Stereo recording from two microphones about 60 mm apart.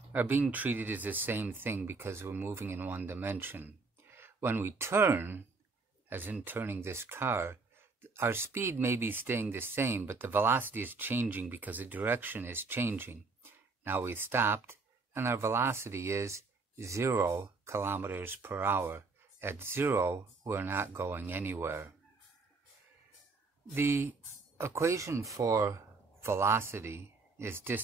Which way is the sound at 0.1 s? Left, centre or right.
Right.